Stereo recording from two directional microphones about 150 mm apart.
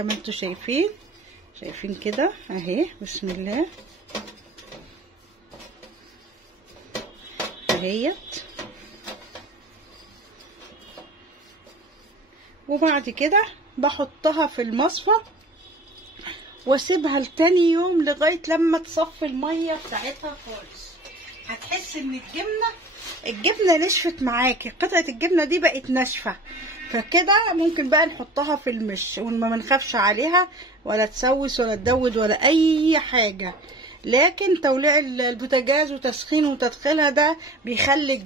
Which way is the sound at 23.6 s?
20° right (ahead or behind).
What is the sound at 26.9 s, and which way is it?
A woman's voice, 25° right (ahead or behind).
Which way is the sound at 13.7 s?
30° right (ahead or behind).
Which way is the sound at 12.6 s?
55° right (ahead or behind).